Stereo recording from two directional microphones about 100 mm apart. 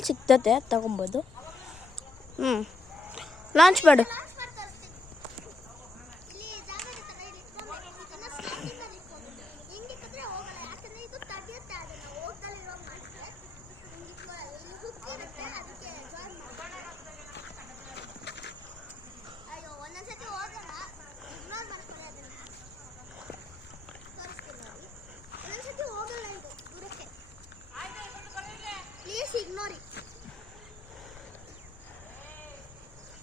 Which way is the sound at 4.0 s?
20° right (ahead or behind).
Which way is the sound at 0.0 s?
Centre (ahead or behind).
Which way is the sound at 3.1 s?
5° right (ahead or behind).